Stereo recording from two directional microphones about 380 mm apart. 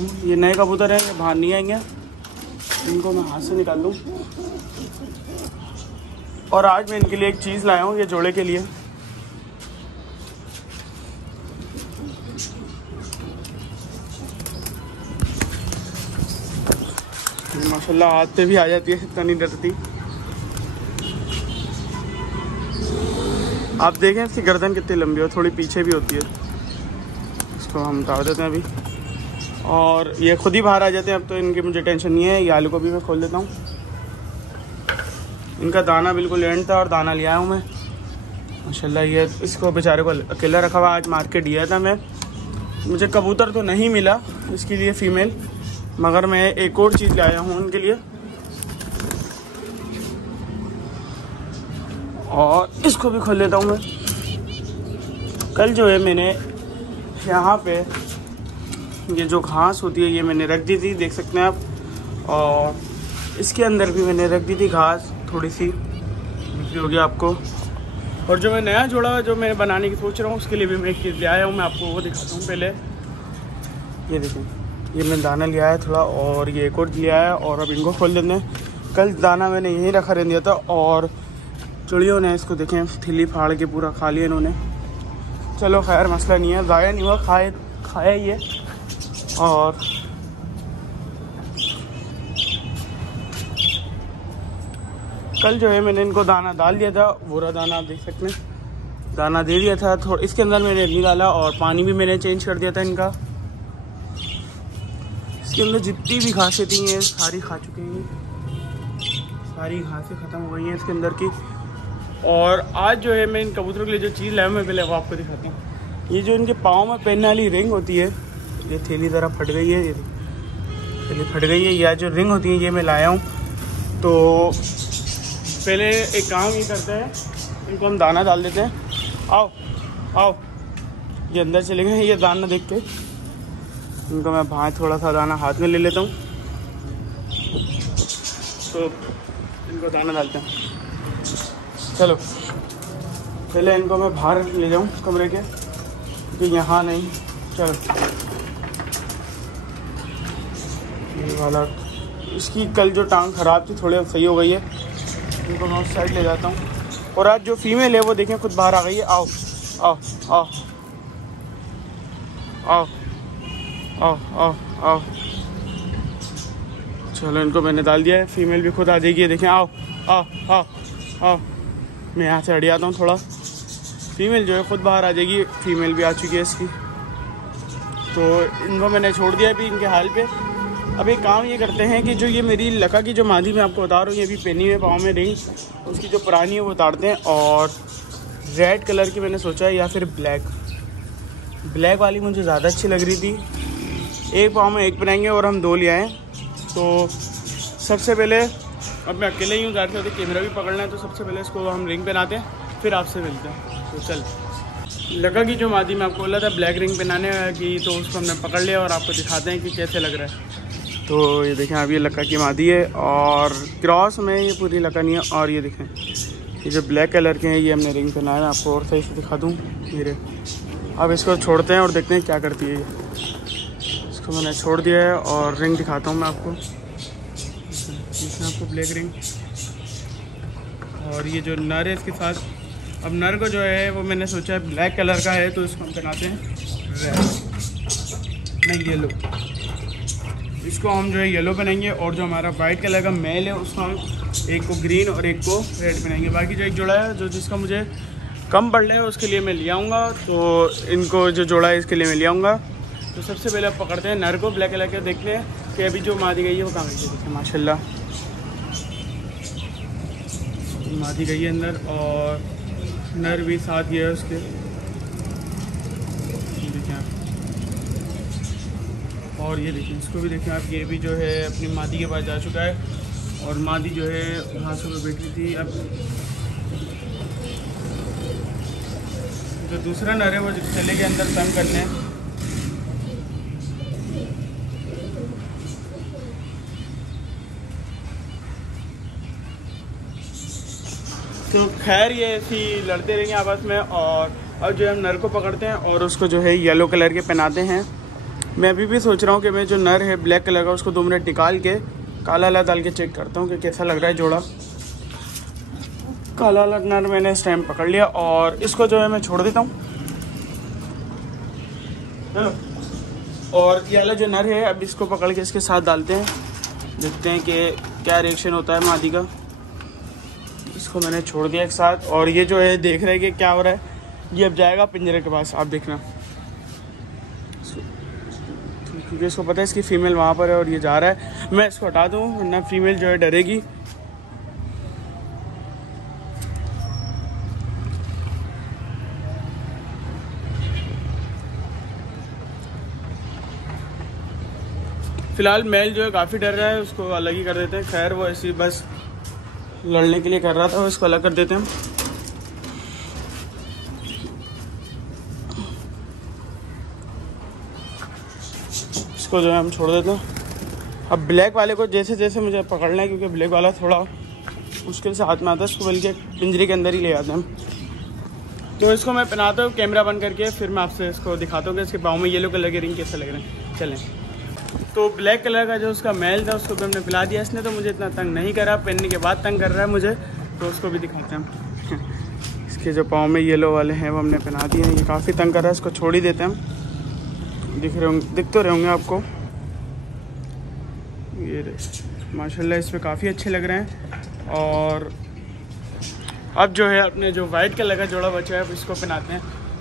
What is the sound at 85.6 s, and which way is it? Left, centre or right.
Speech, centre.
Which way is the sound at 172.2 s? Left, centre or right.
Centre.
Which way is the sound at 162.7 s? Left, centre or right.
Centre.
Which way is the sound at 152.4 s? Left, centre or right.
Centre.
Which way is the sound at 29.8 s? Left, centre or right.
Centre.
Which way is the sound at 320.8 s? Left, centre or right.
Centre.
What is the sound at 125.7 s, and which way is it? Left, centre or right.
Speech, centre.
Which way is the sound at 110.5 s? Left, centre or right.
Centre.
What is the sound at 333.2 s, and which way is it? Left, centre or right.
Speech, centre.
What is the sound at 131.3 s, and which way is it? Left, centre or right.
Speech, centre.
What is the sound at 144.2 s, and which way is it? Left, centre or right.
Speech, centre.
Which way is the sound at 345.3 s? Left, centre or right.
Centre.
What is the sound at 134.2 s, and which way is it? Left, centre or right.
Speech, centre.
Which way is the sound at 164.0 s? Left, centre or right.
Centre.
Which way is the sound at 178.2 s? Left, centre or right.
Centre.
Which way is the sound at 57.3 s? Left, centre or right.
Centre.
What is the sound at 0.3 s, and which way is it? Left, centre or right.
Speech, centre.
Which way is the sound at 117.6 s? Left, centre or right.
Centre.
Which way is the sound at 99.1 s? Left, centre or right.
Centre.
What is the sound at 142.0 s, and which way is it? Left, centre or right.
Speech, centre.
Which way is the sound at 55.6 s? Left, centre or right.
Centre.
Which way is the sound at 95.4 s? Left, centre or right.
Centre.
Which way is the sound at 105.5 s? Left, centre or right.
Centre.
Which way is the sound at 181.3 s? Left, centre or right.
Centre.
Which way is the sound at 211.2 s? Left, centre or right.
Centre.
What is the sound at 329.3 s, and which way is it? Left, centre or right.
Speech, centre.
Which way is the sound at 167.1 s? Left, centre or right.
Centre.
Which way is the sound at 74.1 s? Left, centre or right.
Centre.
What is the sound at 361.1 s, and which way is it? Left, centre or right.
A man's voice, centre.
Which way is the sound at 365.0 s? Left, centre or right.
Centre.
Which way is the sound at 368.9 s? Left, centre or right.
Centre.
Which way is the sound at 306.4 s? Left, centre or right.
Centre.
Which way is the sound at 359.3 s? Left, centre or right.
Centre.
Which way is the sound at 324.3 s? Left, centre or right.
Right.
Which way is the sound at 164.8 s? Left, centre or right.
Centre.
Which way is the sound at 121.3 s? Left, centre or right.
Centre.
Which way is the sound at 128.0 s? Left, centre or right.
Centre.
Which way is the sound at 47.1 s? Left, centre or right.
Centre.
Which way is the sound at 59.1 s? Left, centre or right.
Centre.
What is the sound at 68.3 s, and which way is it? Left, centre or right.
A man's voice, centre.